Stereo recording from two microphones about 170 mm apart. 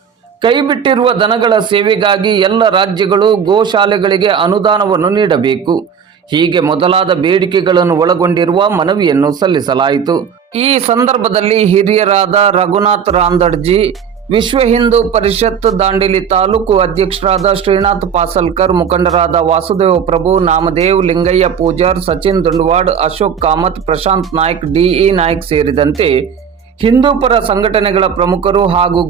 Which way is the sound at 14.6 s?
40° right (ahead or behind).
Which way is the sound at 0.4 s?
30° right (ahead or behind).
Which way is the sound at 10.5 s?
35° right (ahead or behind).